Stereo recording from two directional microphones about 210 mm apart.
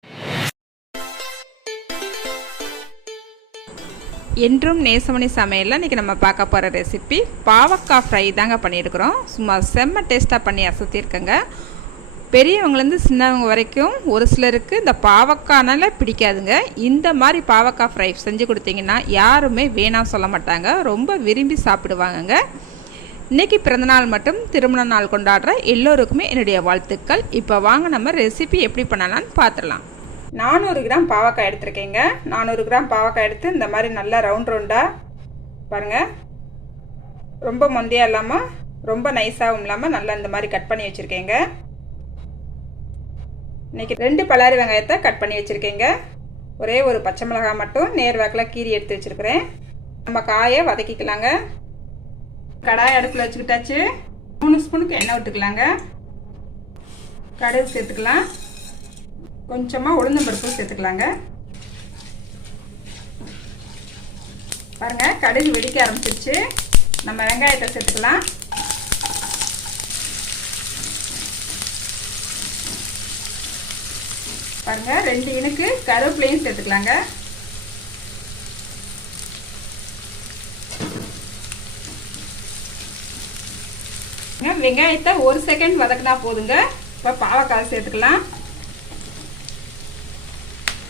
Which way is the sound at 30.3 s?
10° left (ahead or behind).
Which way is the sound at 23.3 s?
50° right (ahead or behind).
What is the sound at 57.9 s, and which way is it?
Speech, 20° left (ahead or behind).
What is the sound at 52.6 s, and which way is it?
Speech, 25° left (ahead or behind).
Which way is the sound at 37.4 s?
10° left (ahead or behind).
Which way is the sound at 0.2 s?
Centre (ahead or behind).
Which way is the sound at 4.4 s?
50° right (ahead or behind).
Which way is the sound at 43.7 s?
5° left (ahead or behind).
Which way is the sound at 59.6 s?
20° left (ahead or behind).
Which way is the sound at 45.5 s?
15° left (ahead or behind).